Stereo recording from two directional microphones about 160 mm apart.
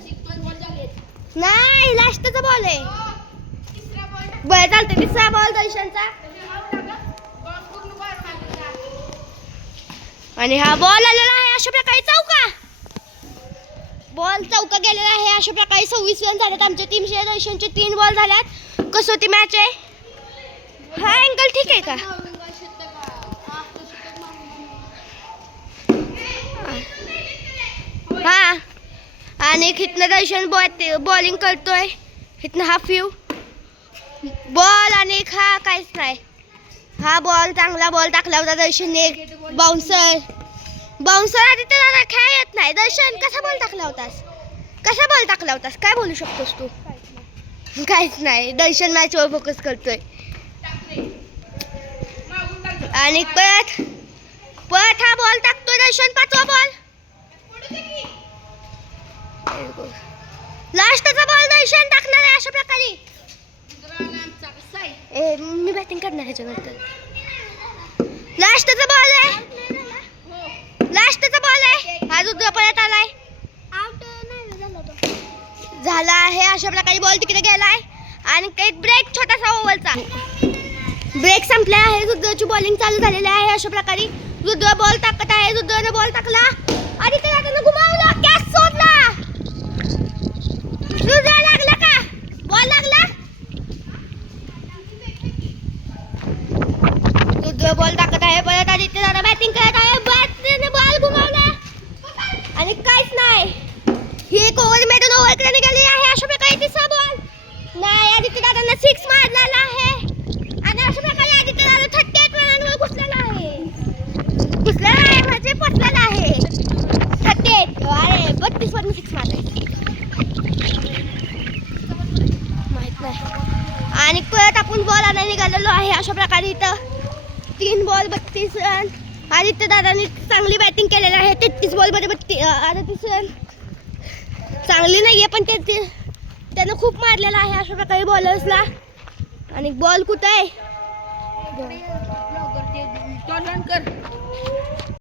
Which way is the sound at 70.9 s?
10° right (ahead or behind).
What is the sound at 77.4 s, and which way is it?
A woman's voice, 20° right (ahead or behind).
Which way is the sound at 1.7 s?
40° left (ahead or behind).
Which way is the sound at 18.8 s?
20° right (ahead or behind).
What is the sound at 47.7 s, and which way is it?
A woman's voice, 25° right (ahead or behind).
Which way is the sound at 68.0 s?
15° right (ahead or behind).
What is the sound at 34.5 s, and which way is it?
A woman's voice, centre (ahead or behind).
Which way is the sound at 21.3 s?
10° right (ahead or behind).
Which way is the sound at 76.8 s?
40° right (ahead or behind).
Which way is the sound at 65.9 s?
10° right (ahead or behind).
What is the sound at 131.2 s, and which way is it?
A woman's voice, 75° left (ahead or behind).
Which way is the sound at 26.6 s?
Centre (ahead or behind).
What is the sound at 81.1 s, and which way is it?
A woman's voice, centre (ahead or behind).